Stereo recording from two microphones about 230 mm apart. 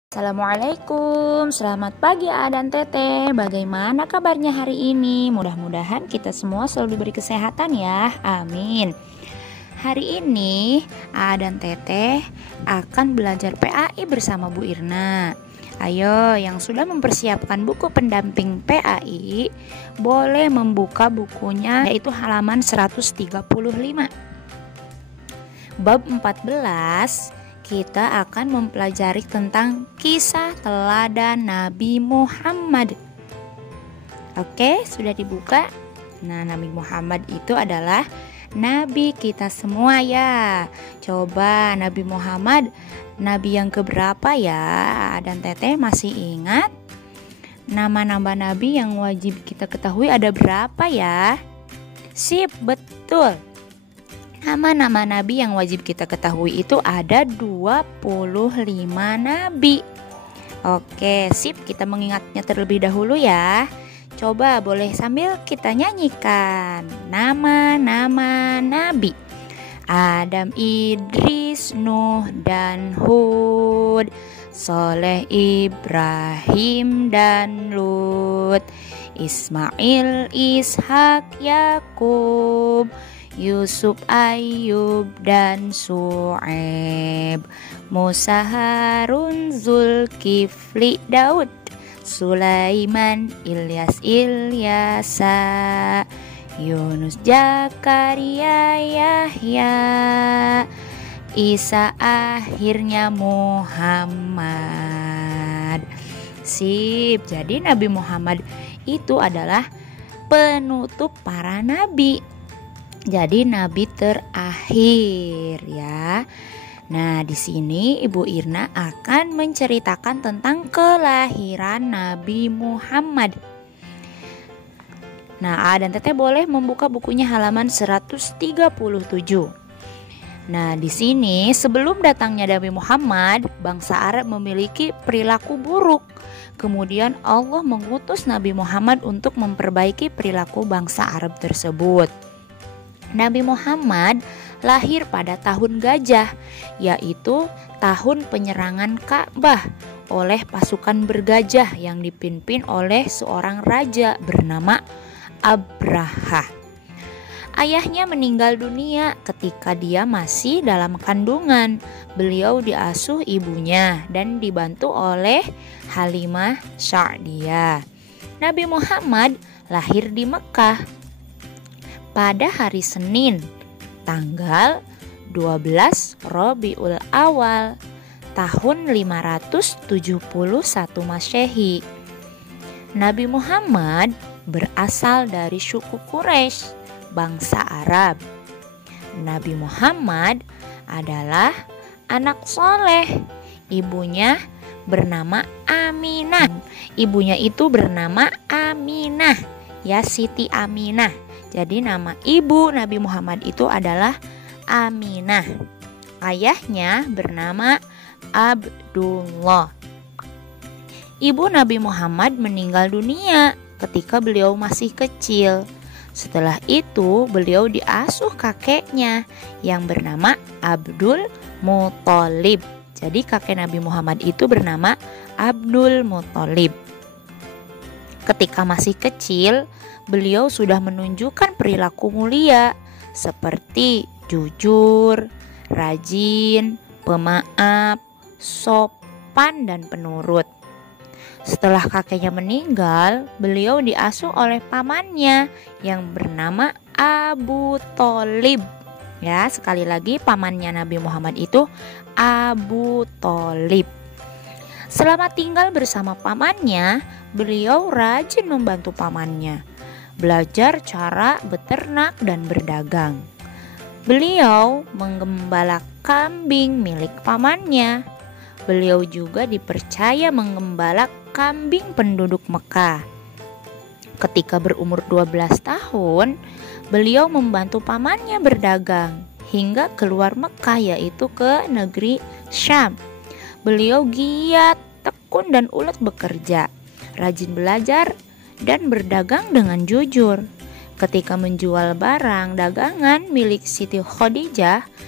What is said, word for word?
Assalamualaikum, selamat pagi A dan Teteh. Bagaimana kabarnya hari ini? Mudah-mudahan kita semua selalu diberi kesehatan ya, amin. Hari ini A dan Teteh akan belajar P A I bersama Bu Irna. Ayo yang sudah mempersiapkan buku pendamping P A I, boleh membuka bukunya, yaitu halaman seratus tiga puluh lima. Bab empat belas, kita akan mempelajari tentang kisah teladan Nabi Muhammad. Oke, sudah dibuka? Nah, Nabi Muhammad itu adalah Nabi kita semua ya. Coba Nabi Muhammad Nabi yang keberapa ya? Dan Teteh masih ingat? Nama-nama Nabi yang wajib kita ketahui ada berapa ya? Sip, betul. Nama-nama Nabi yang wajib kita ketahui itu ada dua puluh lima Nabi. Oke, sip, kita mengingatnya terlebih dahulu ya. Coba boleh sambil kita nyanyikan nama-nama Nabi. Adam, Idris, Nuh, dan Hud, Soleh, Ibrahim, dan Lut, Ismail, Ishak, Yakub, Yusuf, Ayub, dan Su'aib, Musa, Harun, Zulkifli, Daud, Sulaiman, Ilyas, Ilyasa, Yunus, Zakaria, Yahya, Isa, akhirnya Muhammad. Sip, jadi Nabi Muhammad itu adalah penutup para nabi. Jadi nabi terakhir ya. Nah, di sini Ibu Irna akan menceritakan tentang kelahiran Nabi Muhammad. Nah, A dan Teteh boleh membuka bukunya halaman seratus tiga puluh tujuh. Nah, di sini sebelum datangnya Nabi Muhammad, bangsa Arab memiliki perilaku buruk. Kemudian Allah mengutus Nabi Muhammad untuk memperbaiki perilaku bangsa Arab tersebut. Nabi Muhammad lahir pada tahun gajah, yaitu tahun penyerangan Ka'bah oleh pasukan bergajah yang dipimpin oleh seorang raja bernama Abraha. Ayahnya meninggal dunia ketika dia masih dalam kandungan. Beliau diasuh ibunya dan dibantu oleh Halimah Sa'diyah. Nabi Muhammad lahir di Mekah pada hari Senin, tanggal dua belas Rabiul Awal, tahun lima ratus tujuh puluh satu Masehi. Nabi Muhammad berasal dari suku Quraisy, bangsa Arab. Nabi Muhammad adalah anak soleh. Ibunya bernama Aminah. Ibunya itu bernama Aminah, ya, Siti Aminah. Jadi nama ibu Nabi Muhammad itu adalah Aminah. Ayahnya bernama Abdullah. Ibu Nabi Muhammad meninggal dunia ketika beliau masih kecil. Setelah itu beliau diasuh kakeknya yang bernama Abdul Muthalib. Jadi kakek Nabi Muhammad itu bernama Abdul Muthalib. Ketika masih kecil, beliau sudah menunjukkan perilaku mulia seperti jujur, rajin, pemaaf, sopan, dan penurut. Setelah kakeknya meninggal, beliau diasuh oleh pamannya yang bernama Abu Thalib. Ya, sekali lagi pamannya Nabi Muhammad itu Abu Thalib. Selama tinggal bersama pamannya, beliau rajin membantu pamannya, belajar cara beternak dan berdagang. Beliau menggembala kambing milik pamannya. Beliau juga dipercaya menggembala kambing penduduk Mekah. Ketika berumur dua belas tahun, beliau membantu pamannya berdagang hingga keluar Mekah, yaitu ke negeri Syam. Beliau giat, tekun, dan ulet bekerja, rajin belajar, dan berdagang dengan jujur. Ketika menjual barang dagangan milik Siti Khadijah,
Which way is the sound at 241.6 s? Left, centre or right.
Left.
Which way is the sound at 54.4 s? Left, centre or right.
Left.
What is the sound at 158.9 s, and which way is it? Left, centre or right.
Speech, left.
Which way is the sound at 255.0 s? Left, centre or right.
Left.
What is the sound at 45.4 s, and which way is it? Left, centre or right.
Speech, left.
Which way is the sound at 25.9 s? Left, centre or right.
Left.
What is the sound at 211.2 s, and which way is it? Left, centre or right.
Speech, left.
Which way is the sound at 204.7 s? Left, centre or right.
Left.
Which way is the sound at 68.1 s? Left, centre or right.
Left.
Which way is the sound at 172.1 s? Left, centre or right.
Left.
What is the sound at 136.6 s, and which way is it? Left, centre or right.
Speech, left.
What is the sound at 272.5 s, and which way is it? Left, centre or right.
A woman's voice, left.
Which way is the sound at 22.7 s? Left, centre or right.
Left.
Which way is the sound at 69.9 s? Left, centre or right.
Left.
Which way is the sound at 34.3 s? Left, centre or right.
Left.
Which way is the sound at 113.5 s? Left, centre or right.
Left.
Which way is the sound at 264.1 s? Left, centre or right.
Left.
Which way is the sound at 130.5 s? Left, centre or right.
Left.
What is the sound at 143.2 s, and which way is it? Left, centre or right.
Speech, left.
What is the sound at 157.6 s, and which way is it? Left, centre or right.
Speech, left.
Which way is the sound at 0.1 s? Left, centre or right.
Centre.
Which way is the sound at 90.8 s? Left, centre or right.
Left.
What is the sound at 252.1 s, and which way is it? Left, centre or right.
Music, left.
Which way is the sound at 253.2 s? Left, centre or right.
Left.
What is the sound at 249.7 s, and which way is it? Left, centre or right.
Speech, left.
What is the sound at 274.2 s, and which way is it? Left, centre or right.
A woman's voice, left.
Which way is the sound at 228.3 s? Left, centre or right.
Left.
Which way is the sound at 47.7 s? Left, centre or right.
Left.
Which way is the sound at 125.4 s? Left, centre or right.
Left.